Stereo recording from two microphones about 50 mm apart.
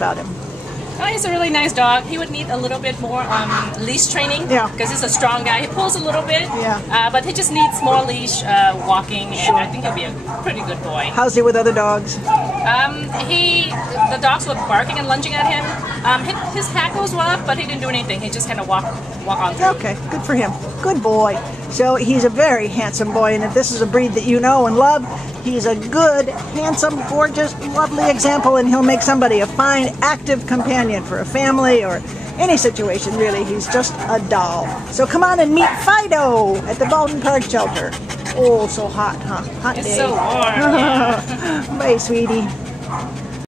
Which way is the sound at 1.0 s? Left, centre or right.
Centre.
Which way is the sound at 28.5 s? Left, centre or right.
Centre.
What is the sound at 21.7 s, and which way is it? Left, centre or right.
Speech, left.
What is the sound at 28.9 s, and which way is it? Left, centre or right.
Speech, left.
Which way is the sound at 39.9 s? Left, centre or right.
Centre.